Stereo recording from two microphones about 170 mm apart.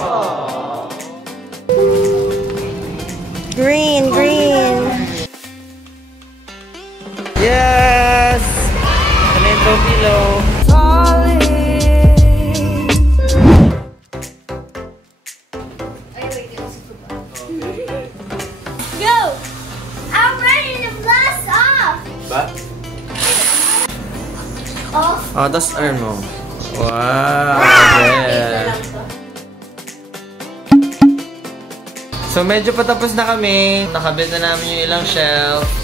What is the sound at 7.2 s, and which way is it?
Music, centre (ahead or behind).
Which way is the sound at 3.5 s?
5° right (ahead or behind).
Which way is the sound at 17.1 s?
Centre (ahead or behind).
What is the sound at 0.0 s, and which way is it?
Music, centre (ahead or behind).